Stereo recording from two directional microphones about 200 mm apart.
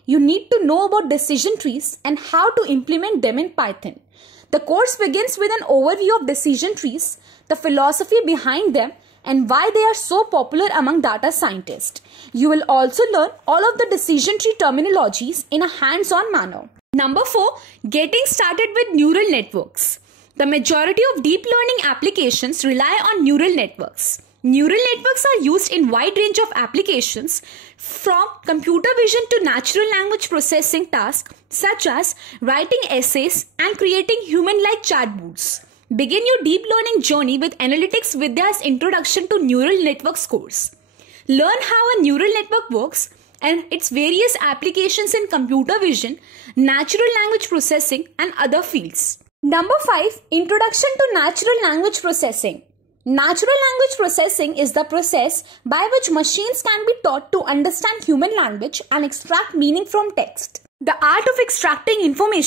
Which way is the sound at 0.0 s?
20° right (ahead or behind).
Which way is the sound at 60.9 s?
5° right (ahead or behind).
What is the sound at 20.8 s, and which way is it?
A woman's voice, 45° right (ahead or behind).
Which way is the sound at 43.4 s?
40° right (ahead or behind).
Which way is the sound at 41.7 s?
40° right (ahead or behind).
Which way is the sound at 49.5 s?
10° right (ahead or behind).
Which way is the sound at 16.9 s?
35° right (ahead or behind).